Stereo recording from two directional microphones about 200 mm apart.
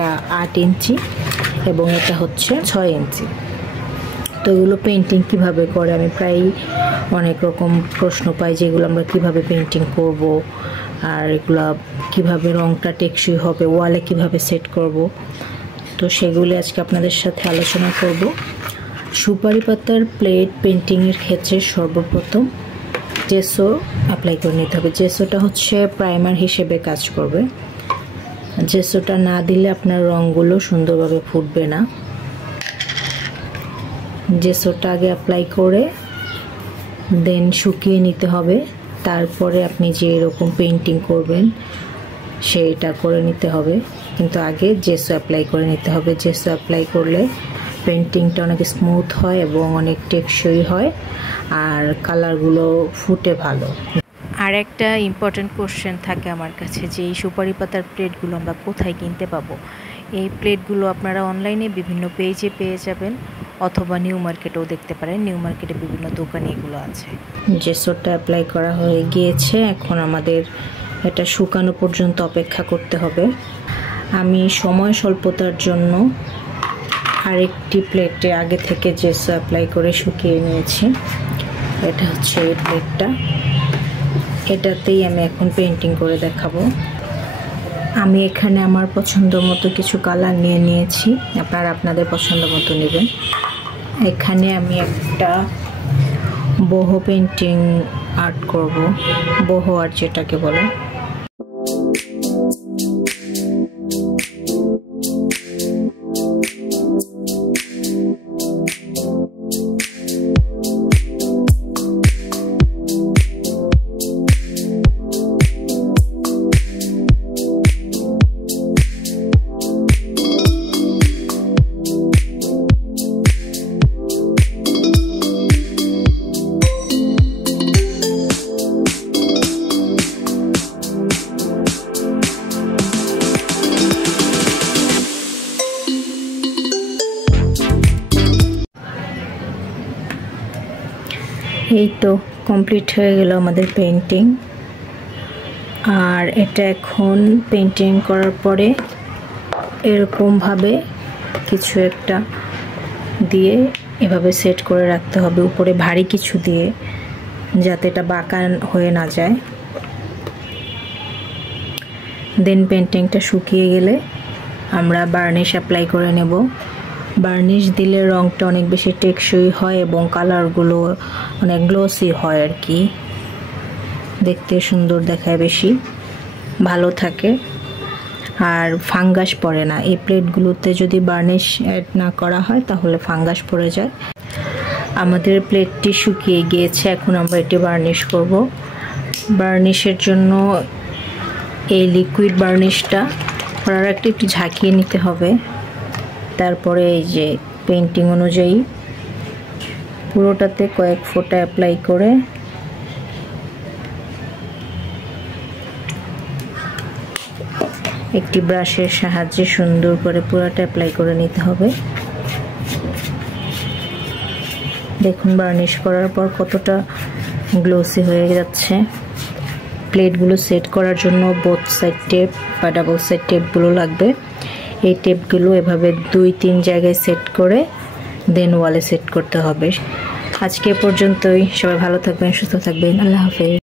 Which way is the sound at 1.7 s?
25° right (ahead or behind).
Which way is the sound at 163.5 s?
15° right (ahead or behind).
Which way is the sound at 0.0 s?
20° right (ahead or behind).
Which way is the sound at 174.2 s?
30° right (ahead or behind).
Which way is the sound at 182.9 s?
15° right (ahead or behind).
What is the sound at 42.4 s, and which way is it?
Speech, 20° right (ahead or behind).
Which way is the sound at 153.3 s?
5° right (ahead or behind).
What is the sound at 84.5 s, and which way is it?
Speech, 25° right (ahead or behind).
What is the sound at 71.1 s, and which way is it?
Speech, 25° right (ahead or behind).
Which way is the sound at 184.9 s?
5° right (ahead or behind).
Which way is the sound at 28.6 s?
20° right (ahead or behind).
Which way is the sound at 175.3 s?
10° right (ahead or behind).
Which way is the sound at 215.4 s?
15° right (ahead or behind).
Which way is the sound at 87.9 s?
15° right (ahead or behind).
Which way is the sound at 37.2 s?
20° right (ahead or behind).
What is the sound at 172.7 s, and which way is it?
Speech, 25° right (ahead or behind).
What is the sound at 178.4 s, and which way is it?
Speech, centre (ahead or behind).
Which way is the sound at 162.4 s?
5° right (ahead or behind).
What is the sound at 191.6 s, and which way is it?
Speech, centre (ahead or behind).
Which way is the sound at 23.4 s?
20° right (ahead or behind).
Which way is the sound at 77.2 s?
25° right (ahead or behind).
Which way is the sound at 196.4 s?
5° right (ahead or behind).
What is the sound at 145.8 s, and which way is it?
A woman's voice, 5° right (ahead or behind).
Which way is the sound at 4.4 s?
25° right (ahead or behind).